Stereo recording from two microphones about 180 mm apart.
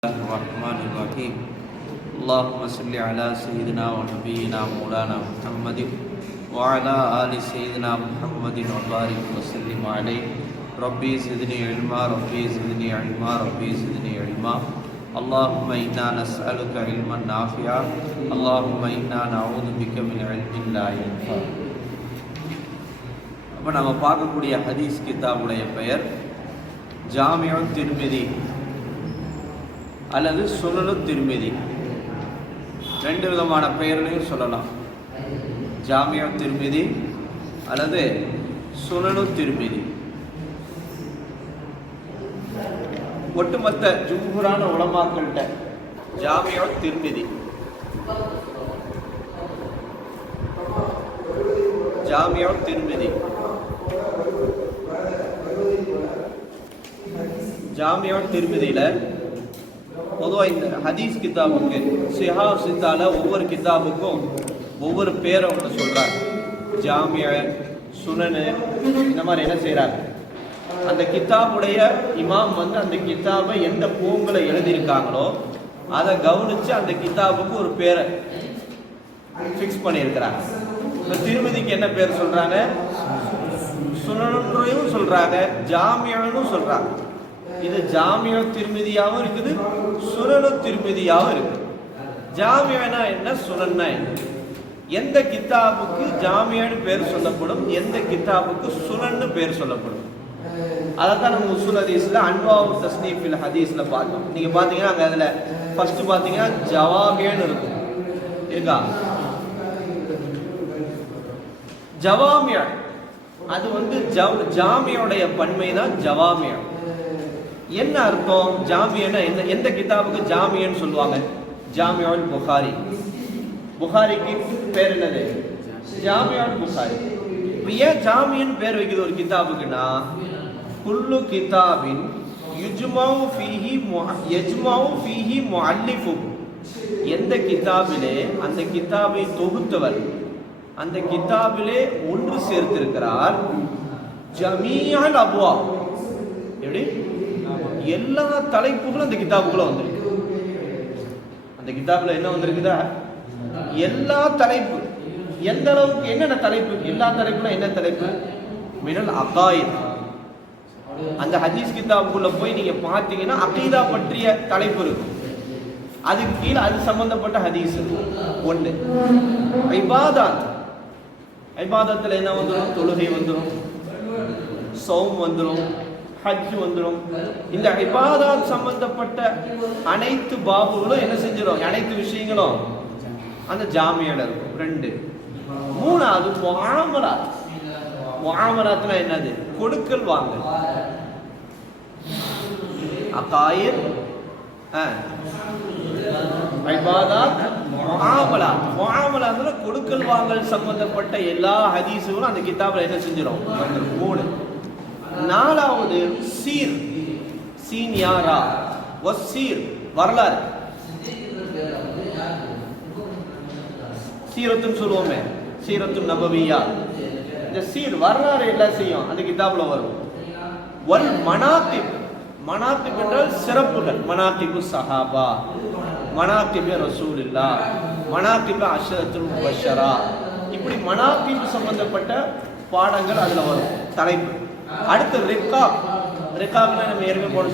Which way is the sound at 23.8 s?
Centre (ahead or behind).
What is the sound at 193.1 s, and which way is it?
Speech, centre (ahead or behind).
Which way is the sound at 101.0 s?
5° right (ahead or behind).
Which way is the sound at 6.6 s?
Centre (ahead or behind).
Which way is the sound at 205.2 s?
Centre (ahead or behind).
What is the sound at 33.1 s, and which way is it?
A man's voice, centre (ahead or behind).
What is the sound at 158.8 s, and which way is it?
A man's voice, centre (ahead or behind).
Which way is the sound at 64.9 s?
Centre (ahead or behind).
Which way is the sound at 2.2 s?
Centre (ahead or behind).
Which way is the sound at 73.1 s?
5° right (ahead or behind).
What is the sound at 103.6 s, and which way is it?
A man's voice, 5° right (ahead or behind).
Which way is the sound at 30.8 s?
5° left (ahead or behind).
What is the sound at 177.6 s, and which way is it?
A man's voice, centre (ahead or behind).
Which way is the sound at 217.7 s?
5° right (ahead or behind).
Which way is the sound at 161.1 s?
Centre (ahead or behind).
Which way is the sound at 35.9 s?
Centre (ahead or behind).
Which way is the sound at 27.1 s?
Centre (ahead or behind).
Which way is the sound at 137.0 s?
Centre (ahead or behind).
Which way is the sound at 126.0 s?
5° right (ahead or behind).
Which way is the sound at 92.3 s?
Centre (ahead or behind).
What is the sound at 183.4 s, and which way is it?
A man's voice, centre (ahead or behind).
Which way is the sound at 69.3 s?
5° right (ahead or behind).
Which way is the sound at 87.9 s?
Centre (ahead or behind).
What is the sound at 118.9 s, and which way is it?
A man's voice, centre (ahead or behind).